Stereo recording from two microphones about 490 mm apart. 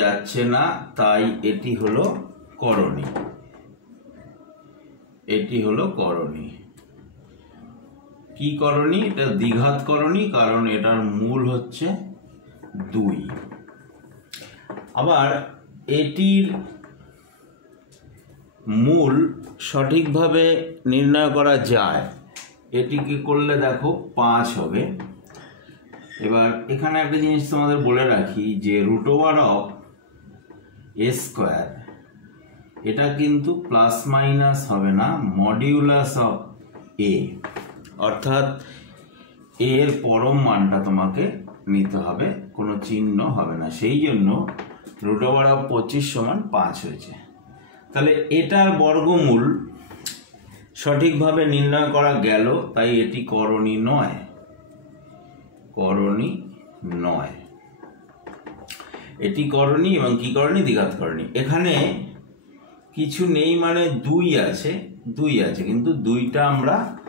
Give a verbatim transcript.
যাচ্ছে না, তাই এটি হলো করণী, এটি হলো করণী। কি করণী? এটা দ্বিঘাত করণী, কারণ এটার মূল হচ্ছে দুই। আবার এটির মূল সঠিকভাবে নির্ণয় করা যায়, এটিকে করলে দেখো পাঁচ হবে। এবার এখানে একটা জিনিস তোমাদের বলে রাখি যে root over of A square এটা কিন্তু প্লাস মাইনাস হবে না, মডিউলাস অফ এ, অর্থাৎ এর পরম মানটা তোমাকে নিতে হবে, কোনো চিহ্ন হবে না। সেই জন্য রুট ওভার অফ পঁচিশ সমান পাঁচ হয়েছে। তাহলে এটার বর্গমূল সঠিকভাবে নির্ণয় করা গেল, তাই এটি করণী নয়, করণী নয়, এটি করণী। এবং কি করণী? দ্বিঘাত করণী। এখানে কিছু নেই মানে দুই আছে, দুই আছে, কিন্তু দুইটা আমরা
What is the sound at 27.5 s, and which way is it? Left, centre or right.
Speech, right.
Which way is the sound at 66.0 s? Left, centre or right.
Right.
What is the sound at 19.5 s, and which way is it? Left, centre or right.
A man's voice, right.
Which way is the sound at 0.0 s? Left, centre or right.
Right.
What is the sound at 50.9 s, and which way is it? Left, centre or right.
A man's voice, right.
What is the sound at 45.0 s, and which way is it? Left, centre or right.
Speech, right.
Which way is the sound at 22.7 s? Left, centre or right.
Right.